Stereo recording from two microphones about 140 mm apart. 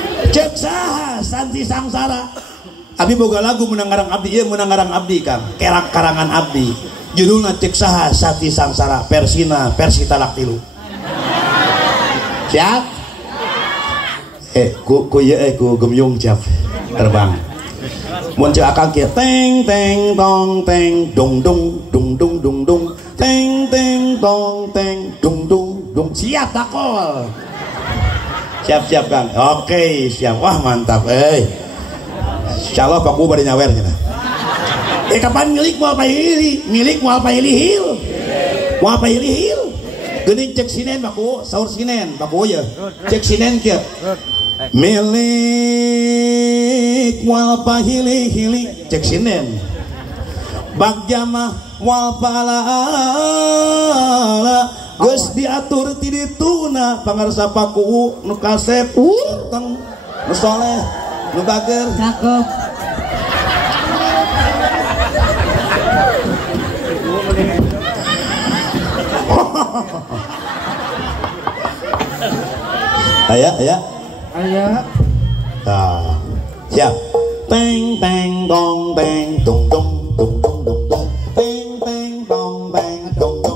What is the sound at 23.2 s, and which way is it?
Music, centre (ahead or behind).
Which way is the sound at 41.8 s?
Centre (ahead or behind).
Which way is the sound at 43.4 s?
Centre (ahead or behind).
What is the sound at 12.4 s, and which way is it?
Speech, centre (ahead or behind).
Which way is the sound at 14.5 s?
Centre (ahead or behind).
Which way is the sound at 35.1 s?
Centre (ahead or behind).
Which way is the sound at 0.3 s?
Centre (ahead or behind).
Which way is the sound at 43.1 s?
15° right (ahead or behind).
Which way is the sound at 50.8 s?
Centre (ahead or behind).